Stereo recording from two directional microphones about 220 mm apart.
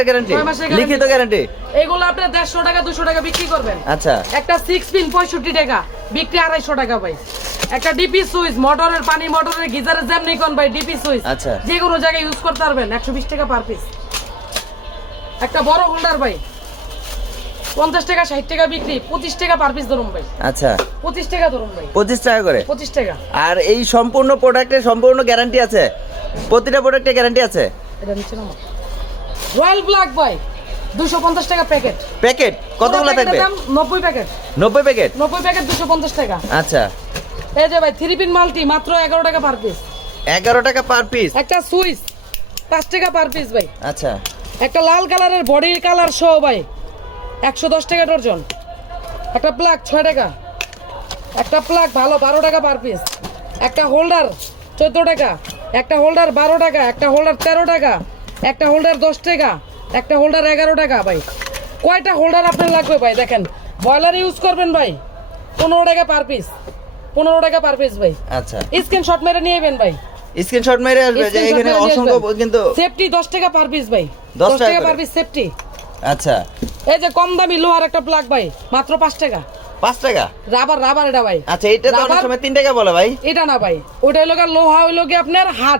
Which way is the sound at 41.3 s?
40° right (ahead or behind).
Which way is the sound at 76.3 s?
Centre (ahead or behind).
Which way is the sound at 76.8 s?
25° right (ahead or behind).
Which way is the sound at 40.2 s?
5° right (ahead or behind).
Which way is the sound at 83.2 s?
40° right (ahead or behind).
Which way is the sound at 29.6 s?
30° right (ahead or behind).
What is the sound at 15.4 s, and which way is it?
Speech, 15° right (ahead or behind).